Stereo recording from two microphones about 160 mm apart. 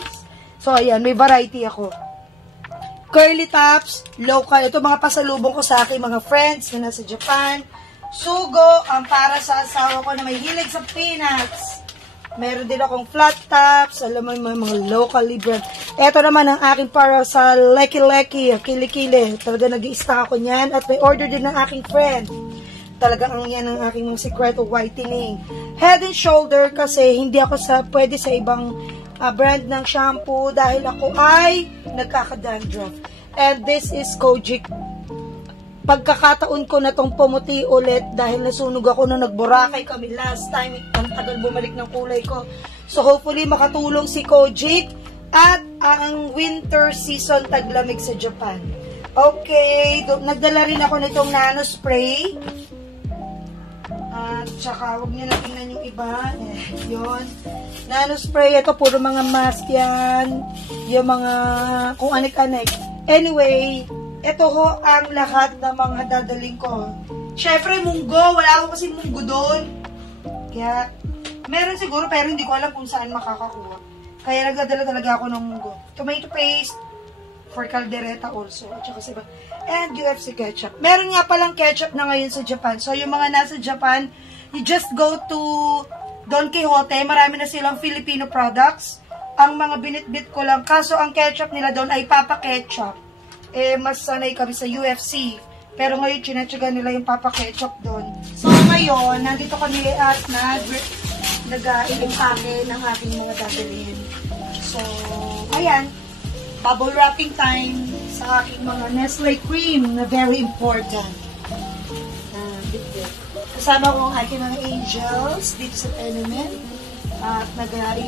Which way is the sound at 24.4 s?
20° left (ahead or behind).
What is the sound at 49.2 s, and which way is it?
Speech, 40° left (ahead or behind).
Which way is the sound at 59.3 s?
30° left (ahead or behind).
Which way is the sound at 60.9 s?
30° left (ahead or behind).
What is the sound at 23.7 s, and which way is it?
Music, 30° left (ahead or behind).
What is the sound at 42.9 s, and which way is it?
Speech, 20° left (ahead or behind).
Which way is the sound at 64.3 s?
50° left (ahead or behind).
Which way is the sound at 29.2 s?
25° left (ahead or behind).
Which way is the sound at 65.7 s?
20° left (ahead or behind).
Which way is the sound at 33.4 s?
20° left (ahead or behind).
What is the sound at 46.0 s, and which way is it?
Music, 40° left (ahead or behind).